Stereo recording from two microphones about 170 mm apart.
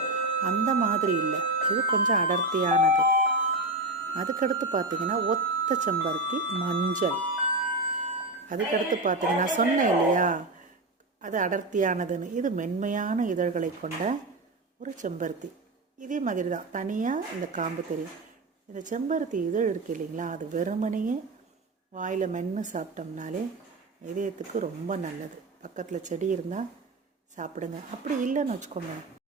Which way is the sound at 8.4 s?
50° right (ahead or behind).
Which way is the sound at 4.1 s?
50° right (ahead or behind).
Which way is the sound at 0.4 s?
45° right (ahead or behind).